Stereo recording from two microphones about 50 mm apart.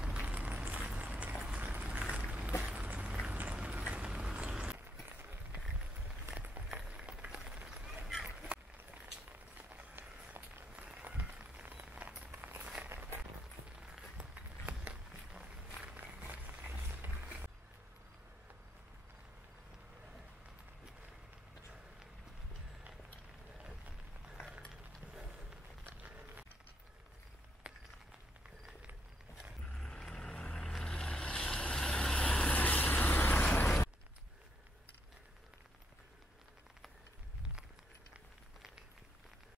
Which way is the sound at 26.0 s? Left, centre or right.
Right.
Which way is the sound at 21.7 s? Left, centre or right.
Centre.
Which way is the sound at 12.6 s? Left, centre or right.
Right.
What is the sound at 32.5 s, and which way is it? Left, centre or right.
Vehicle, left.